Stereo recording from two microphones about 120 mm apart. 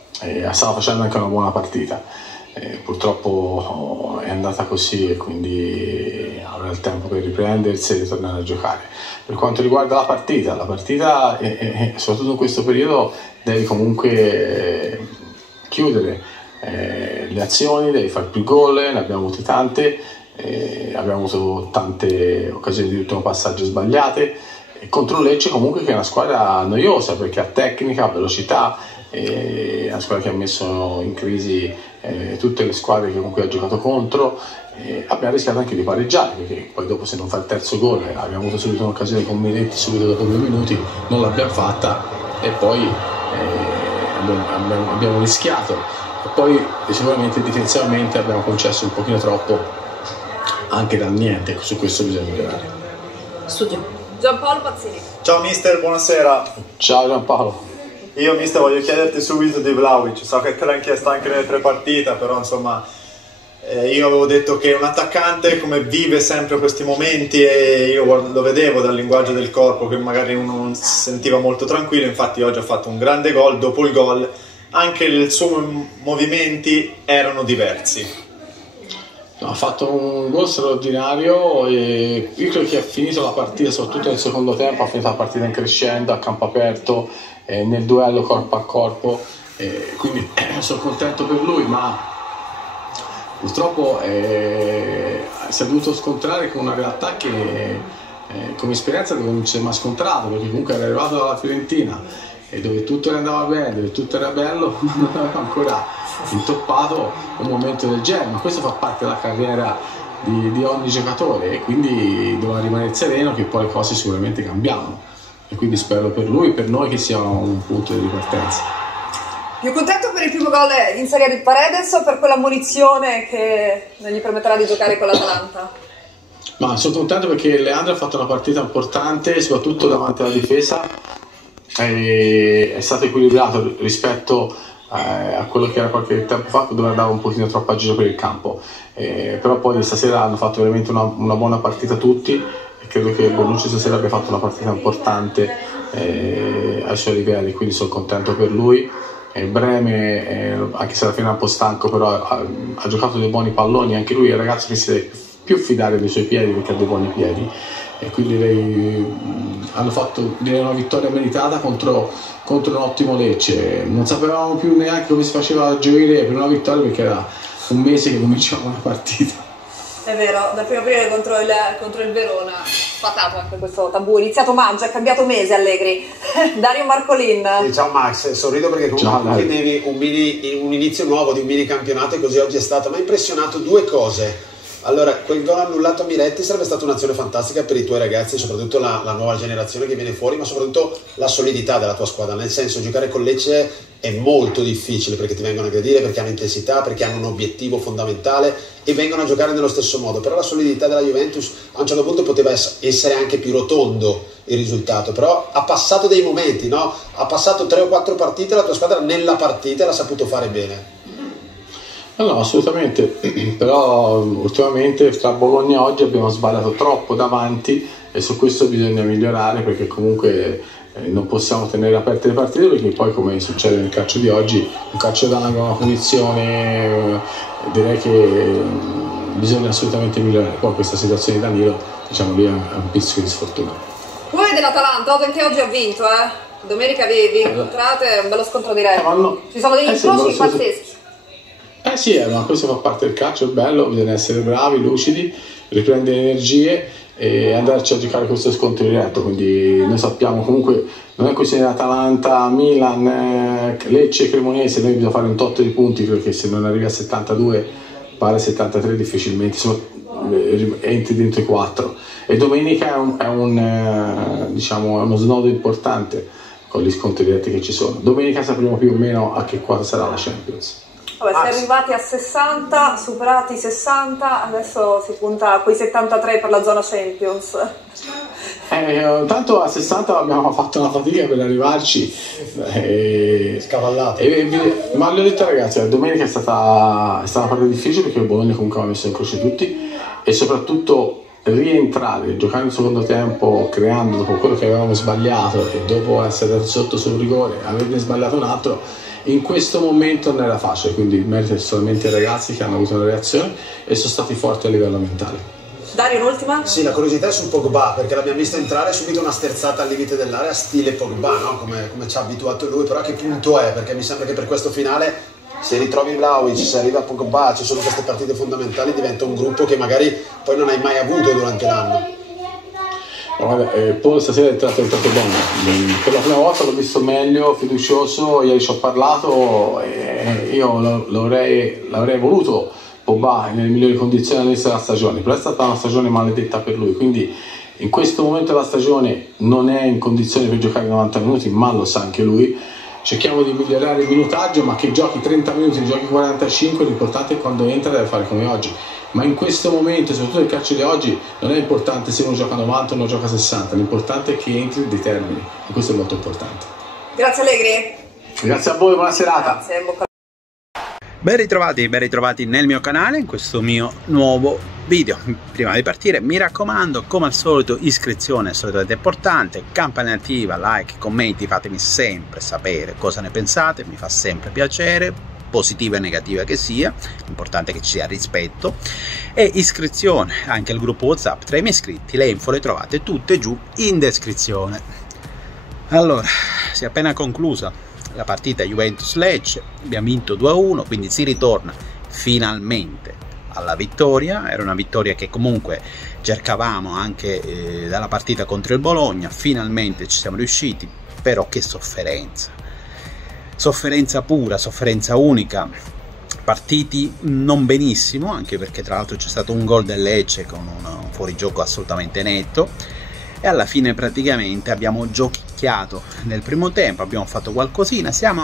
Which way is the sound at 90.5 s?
10° right (ahead or behind).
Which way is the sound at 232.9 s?
10° right (ahead or behind).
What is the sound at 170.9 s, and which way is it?
A man's voice, 15° right (ahead or behind).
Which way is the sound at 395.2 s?
15° right (ahead or behind).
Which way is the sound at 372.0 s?
20° right (ahead or behind).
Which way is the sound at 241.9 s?
5° right (ahead or behind).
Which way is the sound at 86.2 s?
15° left (ahead or behind).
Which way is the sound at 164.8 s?
15° right (ahead or behind).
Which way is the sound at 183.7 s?
5° right (ahead or behind).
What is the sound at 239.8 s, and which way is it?
Speech, 5° left (ahead or behind).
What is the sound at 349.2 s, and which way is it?
Speech, 10° right (ahead or behind).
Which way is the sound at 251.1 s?
5° right (ahead or behind).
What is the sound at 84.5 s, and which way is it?
Speech, 20° right (ahead or behind).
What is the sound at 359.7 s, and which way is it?
Speech, 5° left (ahead or behind).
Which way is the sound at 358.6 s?
10° right (ahead or behind).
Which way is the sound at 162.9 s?
15° right (ahead or behind).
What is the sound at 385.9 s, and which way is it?
Speech, 25° right (ahead or behind).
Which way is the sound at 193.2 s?
Centre (ahead or behind).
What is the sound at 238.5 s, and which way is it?
A man's voice, 20° right (ahead or behind).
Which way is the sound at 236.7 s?
10° right (ahead or behind).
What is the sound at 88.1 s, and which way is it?
Speech, 20° left (ahead or behind).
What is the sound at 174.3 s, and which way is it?
A woman's voice, 15° left (ahead or behind).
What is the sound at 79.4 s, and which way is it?
A man's voice, centre (ahead or behind).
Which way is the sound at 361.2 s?
20° right (ahead or behind).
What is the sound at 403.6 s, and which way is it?
Speech, 20° right (ahead or behind).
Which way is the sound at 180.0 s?
Centre (ahead or behind).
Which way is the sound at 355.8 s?
10° right (ahead or behind).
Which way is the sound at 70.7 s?
Centre (ahead or behind).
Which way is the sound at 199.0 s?
Centre (ahead or behind).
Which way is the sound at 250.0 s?
5° right (ahead or behind).